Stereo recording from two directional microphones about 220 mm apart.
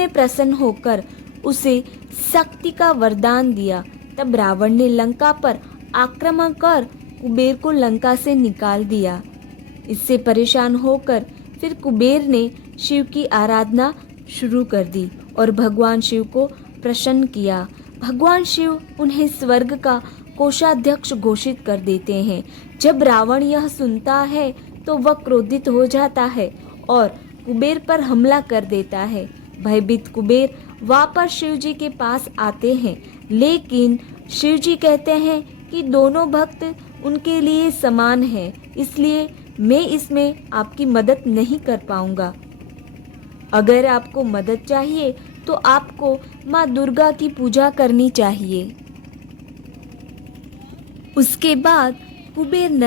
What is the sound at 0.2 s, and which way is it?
A woman's voice, 45° left (ahead or behind).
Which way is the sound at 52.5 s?
90° left.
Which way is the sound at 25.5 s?
45° left (ahead or behind).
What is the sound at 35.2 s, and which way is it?
A woman's voice, 45° left (ahead or behind).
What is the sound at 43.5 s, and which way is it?
A woman's voice, 45° left (ahead or behind).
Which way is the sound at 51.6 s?
55° left (ahead or behind).